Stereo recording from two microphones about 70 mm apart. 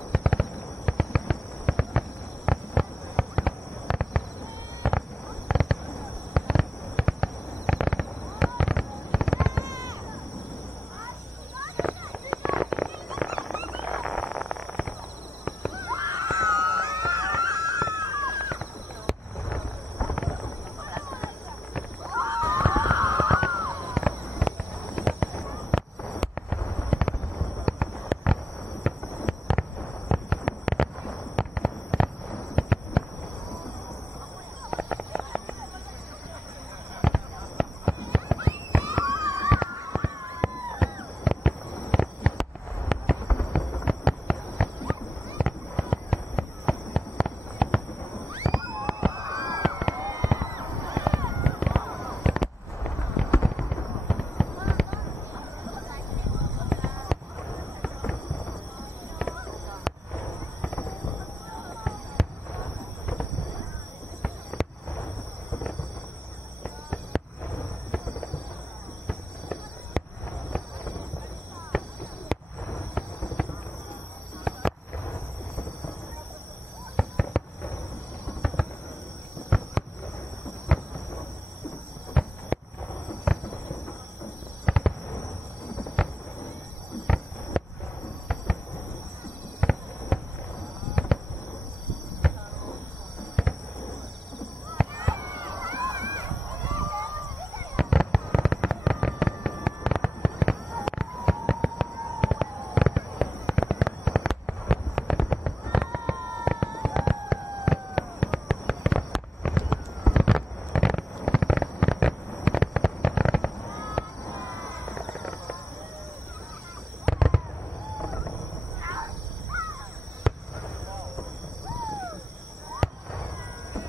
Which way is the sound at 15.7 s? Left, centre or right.
Right.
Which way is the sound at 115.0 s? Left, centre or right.
Centre.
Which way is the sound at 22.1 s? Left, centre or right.
Right.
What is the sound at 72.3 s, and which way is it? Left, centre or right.
Fireworks, centre.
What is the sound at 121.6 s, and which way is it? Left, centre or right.
Crow, right.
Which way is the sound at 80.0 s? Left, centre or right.
Left.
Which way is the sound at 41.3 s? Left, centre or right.
Centre.